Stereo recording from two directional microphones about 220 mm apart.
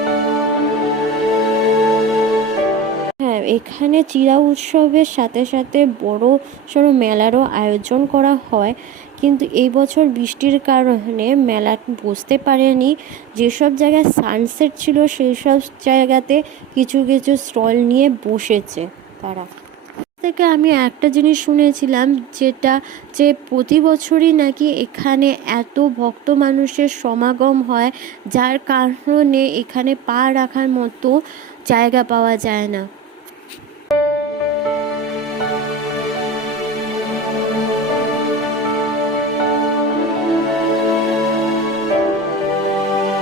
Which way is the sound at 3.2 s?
35° right (ahead or behind).